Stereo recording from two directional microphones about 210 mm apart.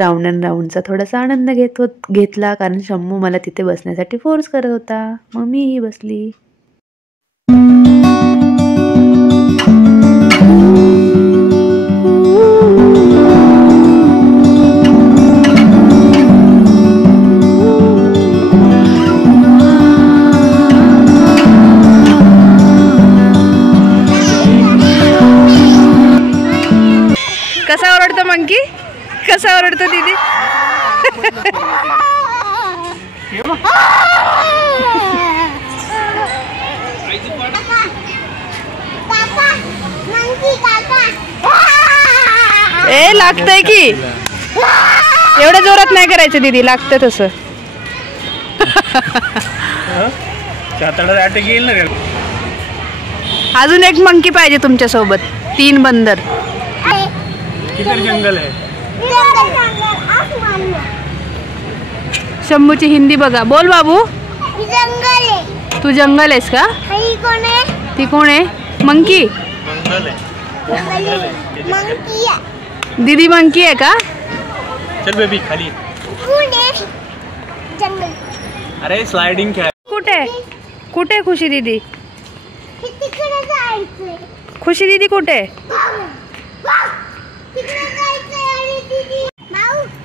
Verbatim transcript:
Round and राऊंडचा थोडासा आनंद घेत घेतला कारण शंभू मला तिथे बसण्यासाठी फोर्स करत होता. मग मीही बसली. कसा ओरडतो मंकी? कसा ओरडतो दीदी? ए लागतंय की एवढ्या जोरात नाही करायचं दीदी, लागतं तसं. अजून एक मंकी पाहिजे तुमच्या सोबत. तीन बंदर. किधर जंगल है? शंभूची हिंदी बघा. बोल बाबू. जंगल है. तू जंगल आहेस का? ही कोण आहे? ती कोण आहे? मंकी. जंगल है. मंकी आहे. दीदी मंकी आहे का? चल बेबी खाली. कोण आहे? जंगल. अरे स्लाइडिंग खेळ. कुठे कुठे खुशी दीदी? तिकडे जायचंय. खुशी दीदी कुठे?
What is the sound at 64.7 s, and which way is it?
Children playing, 5° left (ahead or behind).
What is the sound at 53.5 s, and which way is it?
Speech, 5° right (ahead or behind).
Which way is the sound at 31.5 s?
25° left (ahead or behind).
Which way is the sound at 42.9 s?
5° right (ahead or behind).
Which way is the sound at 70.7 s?
5° right (ahead or behind).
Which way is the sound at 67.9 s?
Centre (ahead or behind).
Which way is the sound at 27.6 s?
Centre (ahead or behind).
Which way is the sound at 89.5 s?
40° right (ahead or behind).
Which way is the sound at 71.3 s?
15° left (ahead or behind).